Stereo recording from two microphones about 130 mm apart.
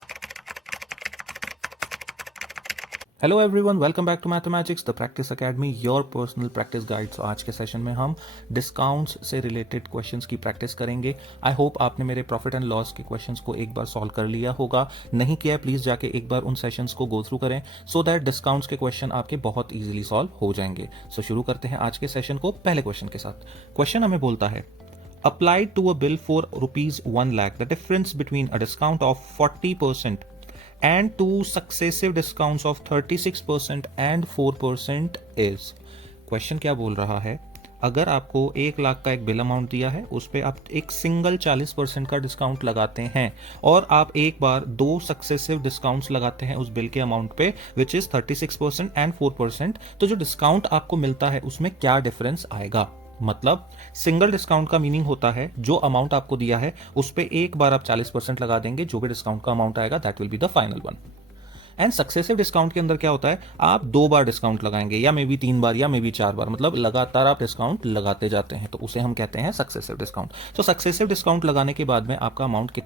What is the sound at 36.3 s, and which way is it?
Speech, 60° right (ahead or behind).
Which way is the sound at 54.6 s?
60° right (ahead or behind).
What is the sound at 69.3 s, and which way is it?
Speech, 25° right (ahead or behind).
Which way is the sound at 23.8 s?
55° right (ahead or behind).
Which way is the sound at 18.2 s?
40° right (ahead or behind).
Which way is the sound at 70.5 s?
55° right (ahead or behind).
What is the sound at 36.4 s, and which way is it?
Speech, 55° right (ahead or behind).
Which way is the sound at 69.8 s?
15° right (ahead or behind).